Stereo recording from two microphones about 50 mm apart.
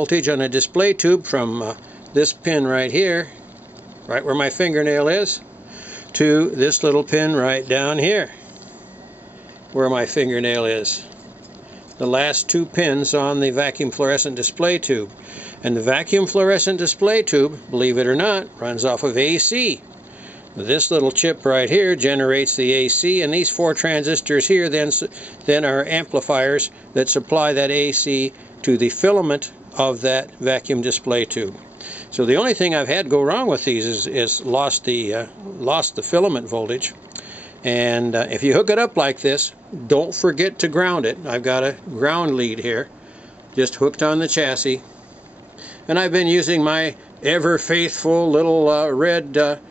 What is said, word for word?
Voltage on a display tube from uh, this pin right here, right where my fingernail is, to this little pin right down here where my fingernail is. The last two pins on the vacuum fluorescent display tube. And the vacuum fluorescent display tube, believe it or not, runs off of A C. This little chip right here generates the A C, and these four transistors here then, then are amplifiers that supply that A C to the filament of that vacuum display tube. So the only thing I've had go wrong with these is, is lost the uh, lost the filament voltage. And uh, if you hook it up like this, don't forget to ground it. I've got a ground lead here, just hooked on the chassis, and I've been using my ever faithful little uh, red uh,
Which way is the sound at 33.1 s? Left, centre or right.
Right.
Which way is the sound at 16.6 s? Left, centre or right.
Right.